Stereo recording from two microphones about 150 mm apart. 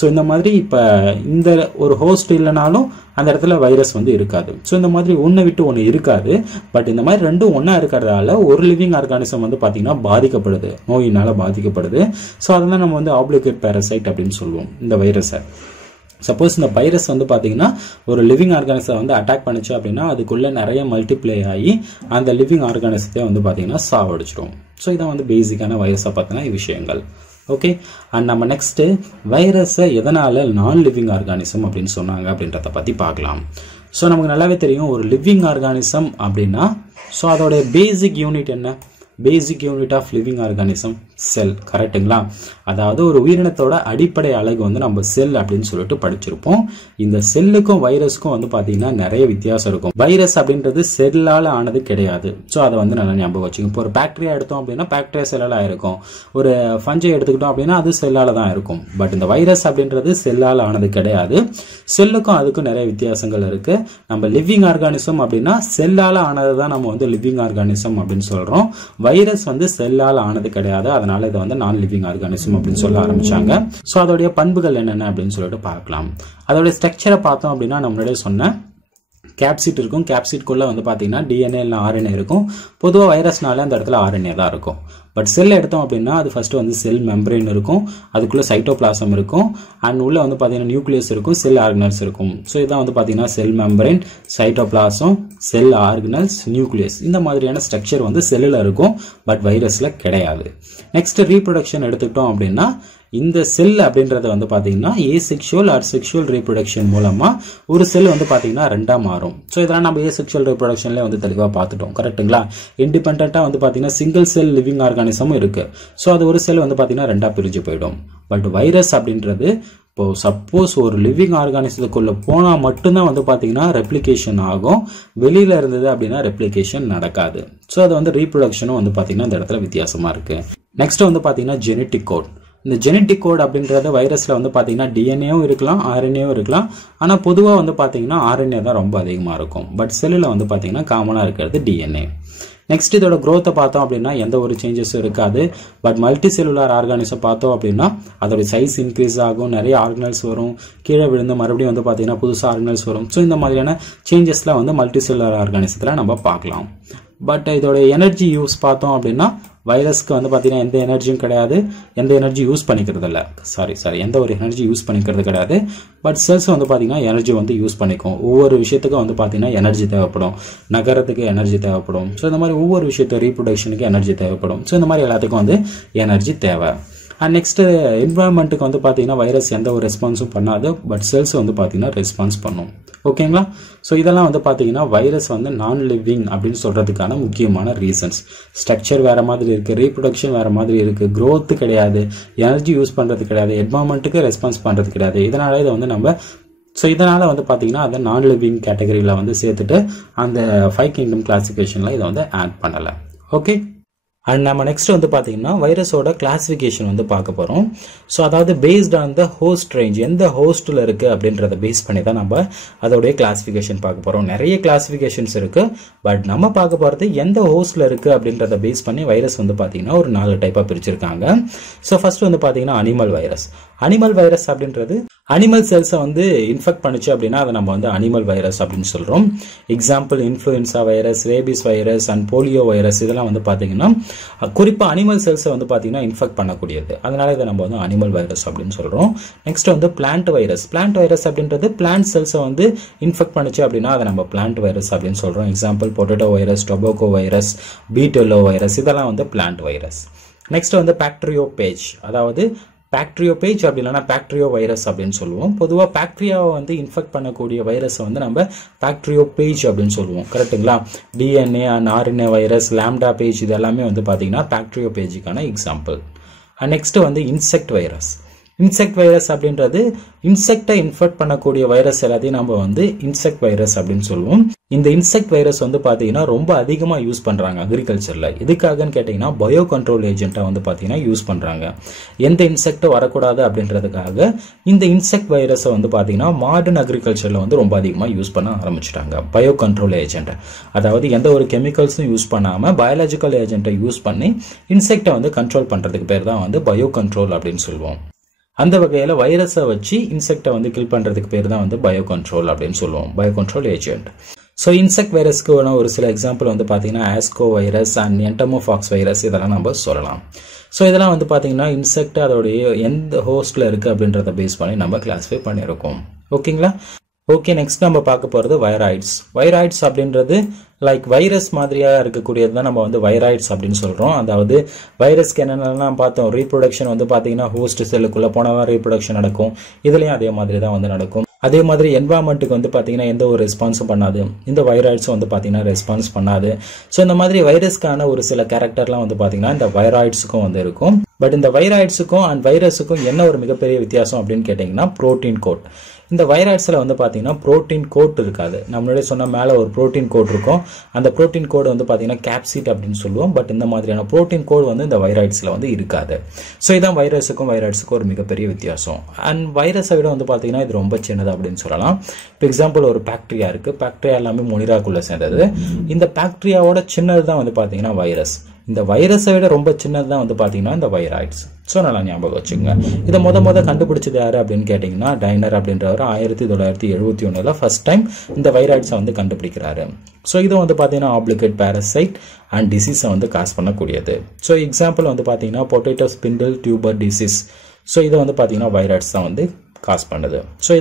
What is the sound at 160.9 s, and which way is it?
Speech, 35° right (ahead or behind).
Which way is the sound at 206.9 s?
50° right (ahead or behind).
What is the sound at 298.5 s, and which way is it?
A man's voice, 50° right (ahead or behind).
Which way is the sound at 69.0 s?
35° right (ahead or behind).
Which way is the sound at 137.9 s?
35° right (ahead or behind).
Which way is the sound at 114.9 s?
40° right (ahead or behind).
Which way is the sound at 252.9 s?
40° right (ahead or behind).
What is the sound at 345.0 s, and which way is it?
Speech, 50° right (ahead or behind).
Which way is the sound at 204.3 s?
45° right (ahead or behind).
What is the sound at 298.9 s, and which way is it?
Speech, 50° right (ahead or behind).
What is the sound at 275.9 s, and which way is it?
Speech, 45° right (ahead or behind).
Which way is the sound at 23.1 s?
40° right (ahead or behind).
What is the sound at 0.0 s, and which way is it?
Speech, 35° right (ahead or behind).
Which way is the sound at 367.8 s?
45° right (ahead or behind).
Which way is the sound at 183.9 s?
35° right (ahead or behind).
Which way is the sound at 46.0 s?
35° right (ahead or behind).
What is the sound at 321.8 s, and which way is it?
Speech, 45° right (ahead or behind).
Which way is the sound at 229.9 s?
40° right (ahead or behind).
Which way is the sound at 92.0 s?
45° right (ahead or behind).